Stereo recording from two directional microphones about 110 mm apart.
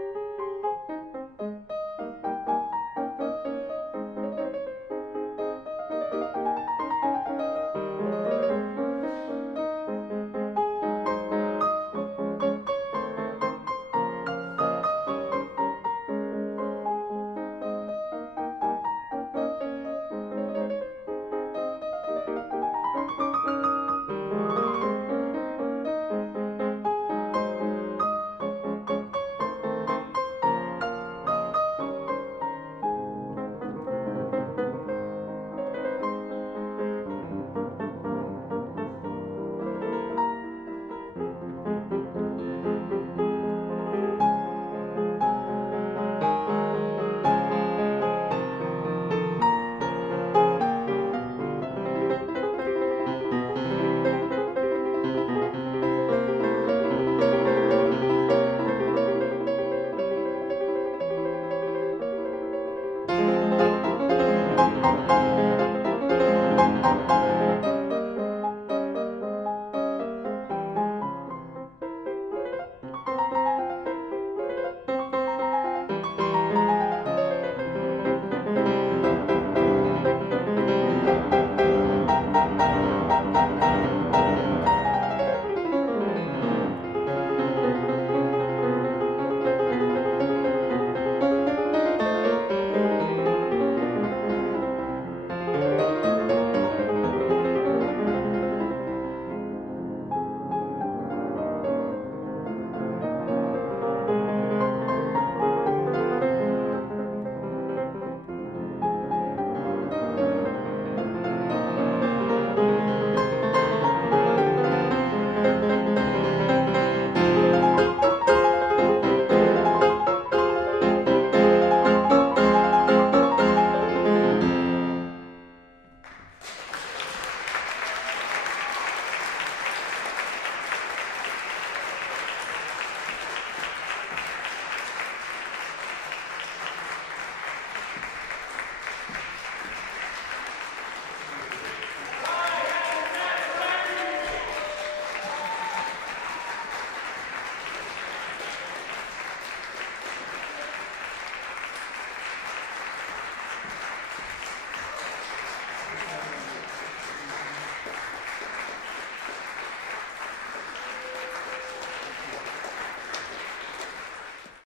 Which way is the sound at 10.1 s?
15° right (ahead or behind).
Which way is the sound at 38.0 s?
25° right (ahead or behind).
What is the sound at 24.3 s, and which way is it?
Music, 15° right (ahead or behind).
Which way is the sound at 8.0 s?
15° right (ahead or behind).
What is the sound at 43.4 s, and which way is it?
Music, 5° right (ahead or behind).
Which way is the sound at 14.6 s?
15° right (ahead or behind).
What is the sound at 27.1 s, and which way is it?
Music, 10° right (ahead or behind).